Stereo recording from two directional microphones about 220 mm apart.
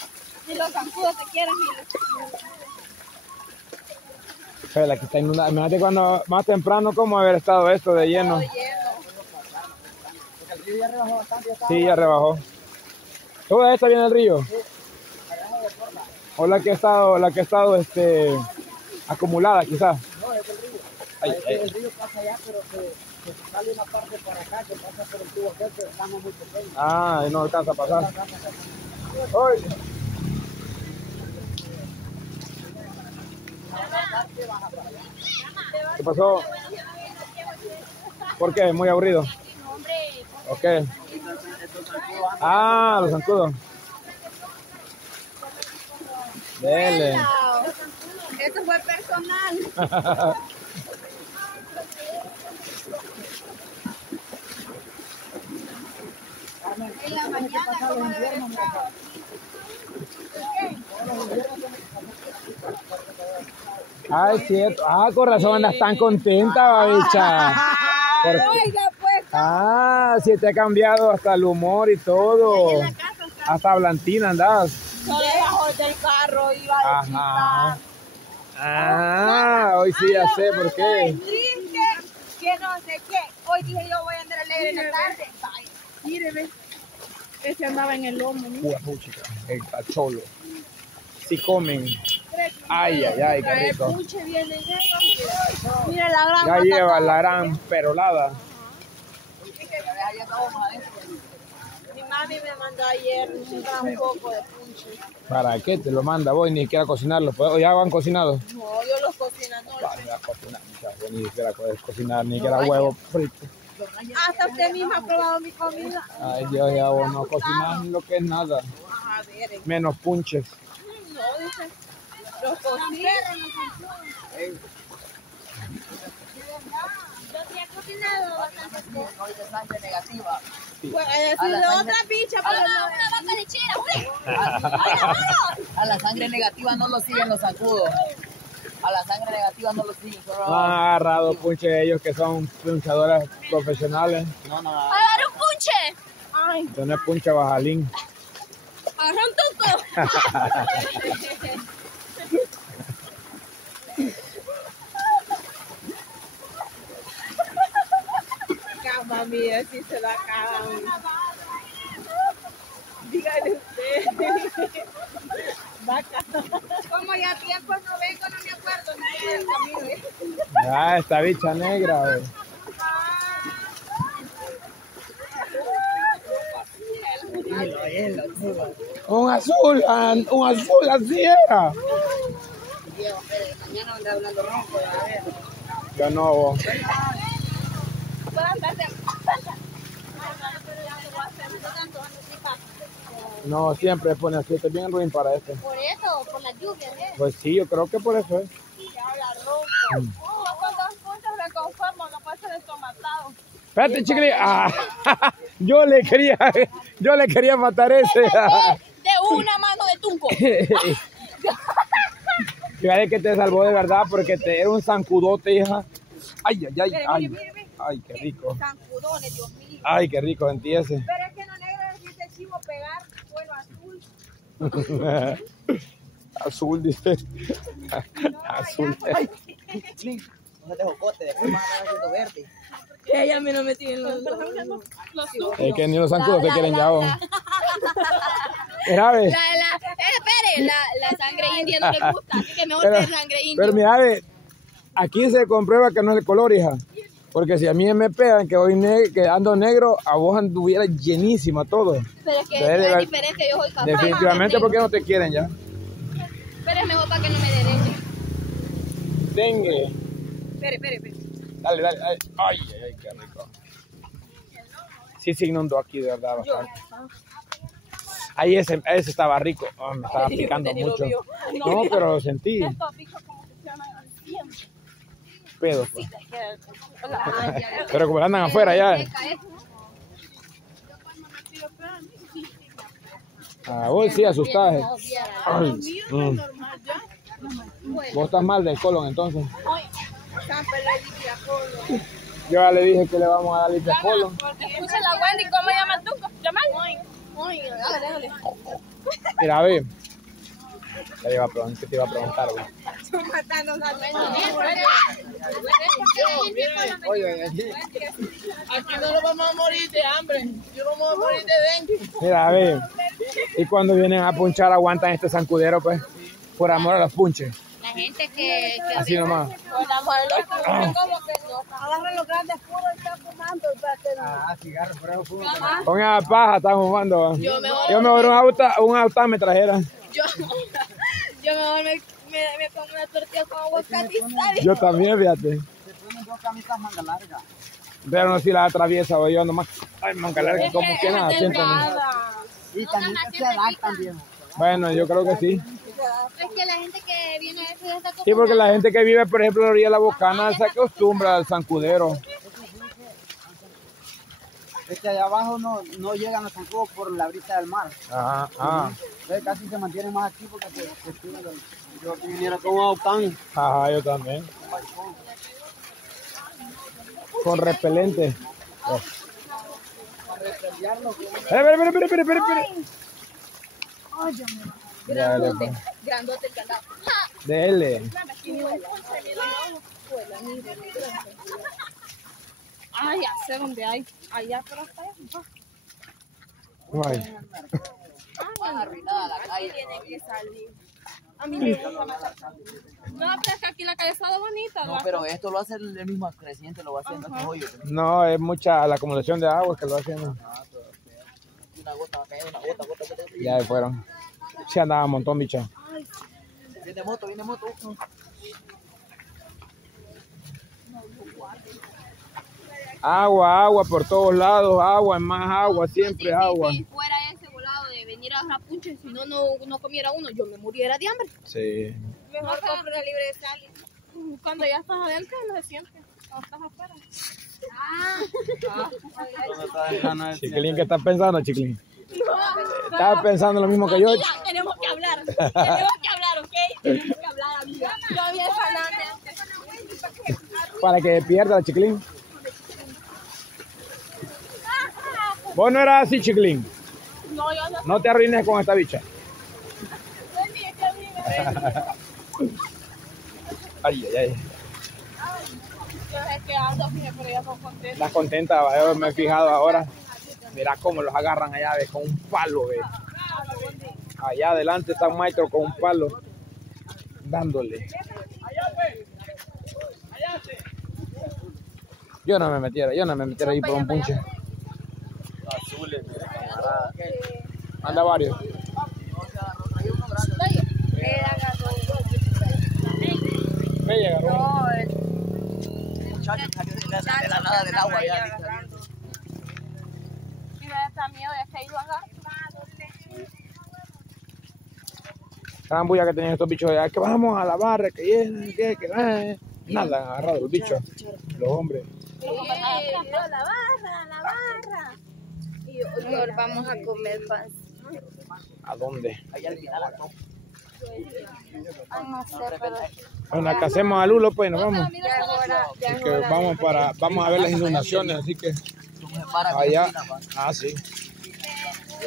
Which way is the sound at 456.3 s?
25° right (ahead or behind).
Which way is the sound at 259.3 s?
25° left (ahead or behind).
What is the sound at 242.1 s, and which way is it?
Speech, 30° left (ahead or behind).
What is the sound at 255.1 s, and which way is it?
Speech, 5° left (ahead or behind).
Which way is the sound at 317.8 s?
40° left (ahead or behind).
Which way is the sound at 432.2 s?
35° left (ahead or behind).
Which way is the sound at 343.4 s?
20° right (ahead or behind).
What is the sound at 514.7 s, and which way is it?
Speech, 45° right (ahead or behind).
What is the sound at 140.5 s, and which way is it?
Speech, 10° left (ahead or behind).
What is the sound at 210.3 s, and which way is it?
Speech, 15° left (ahead or behind).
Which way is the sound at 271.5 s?
10° left (ahead or behind).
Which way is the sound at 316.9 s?
20° right (ahead or behind).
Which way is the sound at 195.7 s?
40° left (ahead or behind).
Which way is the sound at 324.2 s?
50° left (ahead or behind).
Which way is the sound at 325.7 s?
10° right (ahead or behind).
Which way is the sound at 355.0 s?
20° right (ahead or behind).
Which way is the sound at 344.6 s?
5° left (ahead or behind).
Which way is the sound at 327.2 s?
30° left (ahead or behind).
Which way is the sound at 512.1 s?
15° right (ahead or behind).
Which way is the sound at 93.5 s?
40° left (ahead or behind).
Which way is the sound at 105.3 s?
25° left (ahead or behind).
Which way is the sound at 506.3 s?
50° right (ahead or behind).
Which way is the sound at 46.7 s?
Centre (ahead or behind).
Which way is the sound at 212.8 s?
5° left (ahead or behind).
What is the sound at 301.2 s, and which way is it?
Speech, 15° left (ahead or behind).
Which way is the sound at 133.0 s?
10° left (ahead or behind).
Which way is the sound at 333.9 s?
25° left (ahead or behind).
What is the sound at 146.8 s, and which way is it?
Speech, 10° left (ahead or behind).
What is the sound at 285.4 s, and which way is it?
A woman's voice, 20° left (ahead or behind).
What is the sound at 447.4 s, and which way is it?
Speech, centre (ahead or behind).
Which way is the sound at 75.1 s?
25° right (ahead or behind).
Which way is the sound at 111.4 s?
15° left (ahead or behind).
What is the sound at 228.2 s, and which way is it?
Speech, centre (ahead or behind).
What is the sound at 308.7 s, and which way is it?
Speech, 35° left (ahead or behind).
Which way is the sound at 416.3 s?
10° left (ahead or behind).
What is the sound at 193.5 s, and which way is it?
Speech, 15° left (ahead or behind).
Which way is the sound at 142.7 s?
5° left (ahead or behind).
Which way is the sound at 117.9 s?
30° left (ahead or behind).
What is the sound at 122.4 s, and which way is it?
Speech, 55° left (ahead or behind).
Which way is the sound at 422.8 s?
20° left (ahead or behind).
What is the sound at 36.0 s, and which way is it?
Speech, 15° left (ahead or behind).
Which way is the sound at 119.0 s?
40° left (ahead or behind).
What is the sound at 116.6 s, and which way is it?
Speech, 25° left (ahead or behind).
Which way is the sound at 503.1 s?
50° left (ahead or behind).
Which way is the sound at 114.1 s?
50° left (ahead or behind).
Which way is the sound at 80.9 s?
15° left (ahead or behind).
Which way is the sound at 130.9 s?
50° left (ahead or behind).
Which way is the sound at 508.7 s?
5° right (ahead or behind).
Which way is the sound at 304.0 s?
50° left (ahead or behind).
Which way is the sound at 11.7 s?
5° left (ahead or behind).